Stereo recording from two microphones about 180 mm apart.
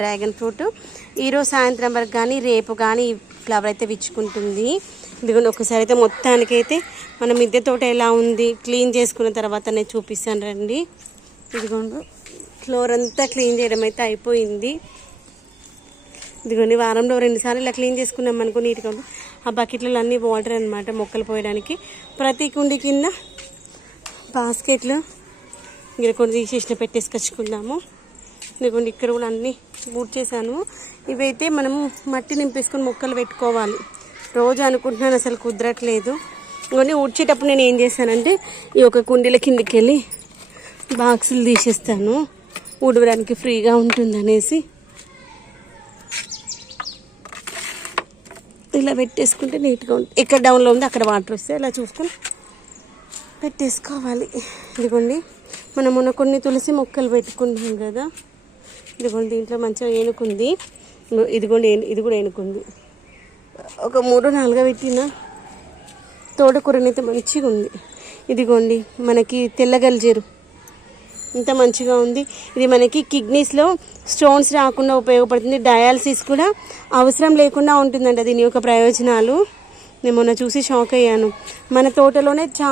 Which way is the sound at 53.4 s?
15° right (ahead or behind).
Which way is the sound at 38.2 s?
25° right (ahead or behind).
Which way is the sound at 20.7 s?
10° left (ahead or behind).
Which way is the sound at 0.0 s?
5° left (ahead or behind).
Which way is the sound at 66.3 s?
15° right (ahead or behind).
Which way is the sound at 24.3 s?
20° left (ahead or behind).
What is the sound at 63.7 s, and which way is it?
Speech, 5° left (ahead or behind).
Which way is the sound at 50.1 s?
Centre (ahead or behind).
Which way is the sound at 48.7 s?
Centre (ahead or behind).